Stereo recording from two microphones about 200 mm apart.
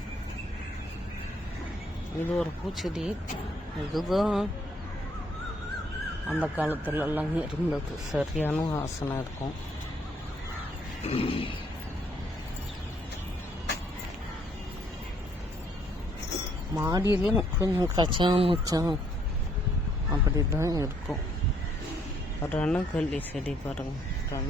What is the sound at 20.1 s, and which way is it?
Speech, 15° right (ahead or behind).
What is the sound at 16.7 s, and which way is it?
Speech, 20° right (ahead or behind).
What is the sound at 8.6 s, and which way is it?
Speech, 15° left (ahead or behind).